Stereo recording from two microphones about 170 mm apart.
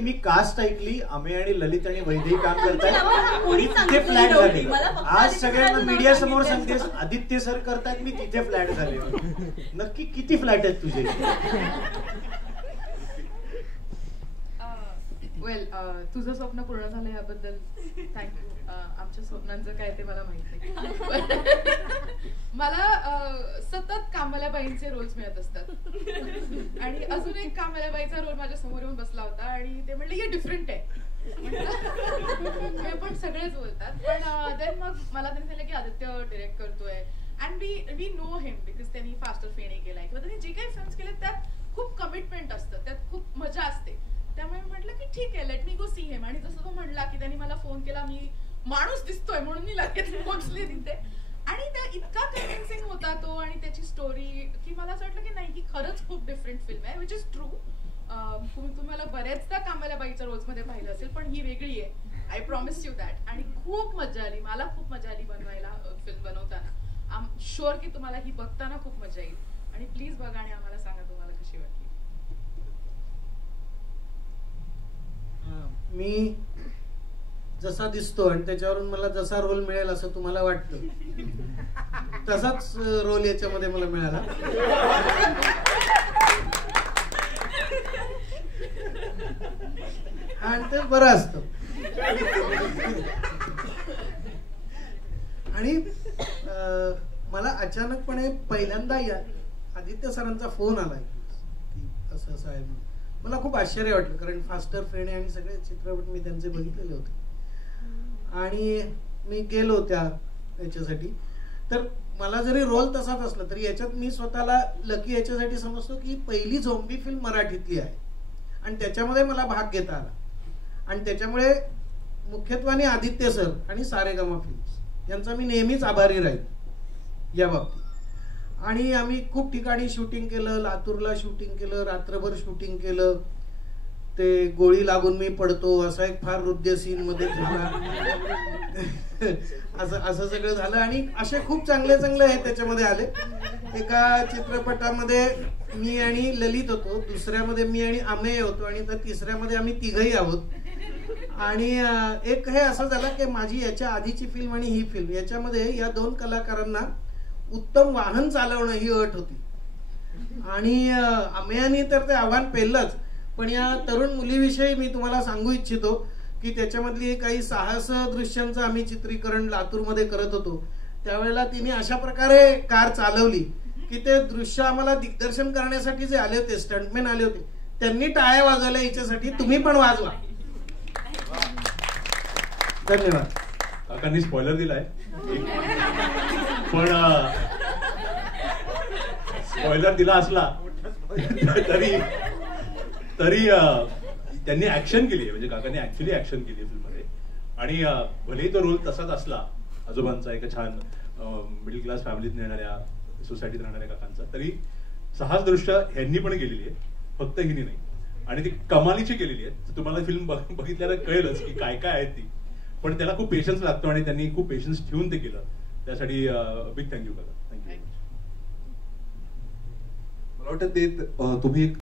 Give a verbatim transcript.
मी caste ऐकली, अमे आणि ललित आणि वैदेही काम करतायत, तिथे फ्लॅट झाले. आज सगळ्यांना मीडिया समोर सांगतेस आदित्य सर करतायत, मी तिथे फ्लॅट झाले. नक्की किती फ्लॅट आहेत तुझे? वेल तुझं स्वप्न पूर्ण झालं याबद्दल थँक्यू. आमच्या स्वप्नांचं काय ते मला माहिती आहे. मला सतत कामाल्याबाईंचे रोल्स मिळत असतात आणि अजून एक कामाल्याबाईचा रोल माझ्या समोर येऊन बसला होता आणि ते म्हणले हे डिफरंट आहे. हे पण सगळेच बोलतात. पण देन मग मला त्यांनी सांगितलं की आदित्य डिरेक्ट करतोय and we we know him because त्यांनी फास्टर फेणे केलाय किंवा त्यांनी जे काही फिल्म्स केले त्यात खूप कमिटमेंट असतं, त्यात खूप मजा असते. त्यामुळे म्हटलं की ठीक आहे, लेट मी गो सी हिम. आणि जसं तो म्हणला की त्यांनी मला फोन केला, मी माणूस दिसतोय म्हणून मी लगेच पोहोचले तिथे. आणि त्या इतका कन्व्हिन्सिंग होता तो आणि त्याची स्टोरी की मला असं वाटलं की नाही की खरंच खूप डिफरंट फिल्म आहे, विच इज ट्रू. तुम्ही मला बऱ्याचदा कामाल्याबाईच्या रोल्स मध्ये पाहिलं असेल, पण ही वेगळी आहे. I promise you that. आणि खूप मजा आली, मला खूप मजा आली बनवायला, फिल्म बनवताना. आय एम शुअर की तुम्हाला ही बघताना खूप मजा येईल. आणि प्लीज बघा आणि आम्हाला सांगा तुम्हाला कशी वाटली. मी जसा दिसतो आणि त्याच्यावरून मला जसा रोल मिळेल असं तुम्हाला वाटतं, तसाच रोल याच्यामध्ये मला मिळाला. आणि ते बरं असतं. आणि मला अचानकपणे पहिल्यांदा आदित्य सरांचा फोन आलाय असं असं आहे. मला खूप आश्चर्य वाटलं, कारण फास्टर फेणे आणि सगळे चित्रपट मी त्यांचे बघितलेले होते. आणि मी गेलो त्या याच्यासाठी. तर मला जरी रोल तसाच असला तरी याच्यात मी स्वतःला लकी याच्यासाठी समजतो की पहिली झोंबी फिल्म मराठीतली आहे आणि त्याच्यामध्ये मला भाग घेता आला. आणि त्याच्यामुळे मुख्यत्वाने आदित्य सर आणि सारेगमा फिल्म्स यांचा मी नेहमीच आभारी राहील या बाबतीत. आणि आम्ही खूप ठिकाणी शूटिंग केलं, लातूरला शूटिंग केलं, रात्रभर शूटिंग केलं. ते गोळी लागून मी पडतो असा एक फार हृदय सीन मध्ये झाला. असं असं सगळं झालं. आणि असे खूप चांगले चांगले हे त्याच्यामध्ये आले. एका चित्रपटामध्ये मी आणि ललित होतो, दुसऱ्यामध्ये मी आणि अमेय होतो आणि तर तिसऱ्यामध्ये आम्ही तिघही आहोत. आणि एक हे असं झालं की माझी याच्या आधीची फिल्म आणि ही फिल्म याच्यामध्ये या दोन कलाकारांना उत्तम वाहन चालवणं ही अट होती. आणि अमेयाने तर ते आव्हान पेललंच. पण या तरुण मुलीविषयी मी तुम्हाला सांगू इच्छितो की त्याच्यामधली काही साहस दृश्यांचं आम्ही चित्रीकरण लातूरमध्ये करत होतो. त्यावेळेला तिने अशा प्रकारे कार चालवली की ते दृश्य आम्हाला दिग्दर्शन करण्यासाठी जे आले होते, स्टंटमॅन आले होते, त्यांनी टाळ्या वाजवल्या याच्यासाठी. तुम्ही पण वाजवा. धन्यवाद. काकांनी स्पॉइलर दिलाय, पण स्पॉइलर दिला असला तरी तरी त्यांनी ऍक्शन केली, म्हणजे काकांनी ऍक्च्युअली ऍक्शन केली फिल्ममध्ये. आणि भलेही तो रोल तसाच असला आजोबांचा, एका छान मिडल क्लास फॅमिलीत येणाऱ्या, सोसायटीत राहणाऱ्या काकांचा, तरी साहस दृश्य ह्यांनी पण केलेली आहे, फक्त हिनी नाही. आणि ती कमालीची केलेली आहे. तुम्हाला फिल्म बघितल्याला कळेलच की काय काय आहे ती. पण त्याला खूप पेशन्स लागतो आणि त्यांनी खूप पेशन्स ठेवून ते केलं. त्यासाठी बिग थँक्यू काका. थँक्यू. मला वाटतं ते तुम्ही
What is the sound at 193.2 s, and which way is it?
Speech, 20° left (ahead or behind).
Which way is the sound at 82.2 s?
20° left (ahead or behind).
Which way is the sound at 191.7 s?
20° left (ahead or behind).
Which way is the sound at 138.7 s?
20° left (ahead or behind).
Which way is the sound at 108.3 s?
20° left (ahead or behind).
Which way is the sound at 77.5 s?
20° left (ahead or behind).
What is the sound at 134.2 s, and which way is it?
A man's voice, 20° left (ahead or behind).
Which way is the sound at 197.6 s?
20° left (ahead or behind).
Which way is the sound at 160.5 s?
20° left (ahead or behind).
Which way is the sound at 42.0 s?
25° left (ahead or behind).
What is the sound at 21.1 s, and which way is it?
A woman's voice, 25° left (ahead or behind).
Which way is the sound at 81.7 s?
5° left (ahead or behind).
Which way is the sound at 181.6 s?
25° right (ahead or behind).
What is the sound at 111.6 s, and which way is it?
A man's voice, 20° left (ahead or behind).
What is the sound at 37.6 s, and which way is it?
A woman's voice, 25° left (ahead or behind).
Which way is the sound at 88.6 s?
Centre (ahead or behind).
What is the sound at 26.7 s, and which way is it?
A woman's voice, 25° left (ahead or behind).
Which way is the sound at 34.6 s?
25° left (ahead or behind).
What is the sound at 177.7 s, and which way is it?
Speech, 20° left (ahead or behind).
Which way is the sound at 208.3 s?
20° left (ahead or behind).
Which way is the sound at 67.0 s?
25° left (ahead or behind).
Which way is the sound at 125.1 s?
20° left (ahead or behind).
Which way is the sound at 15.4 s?
20° left (ahead or behind).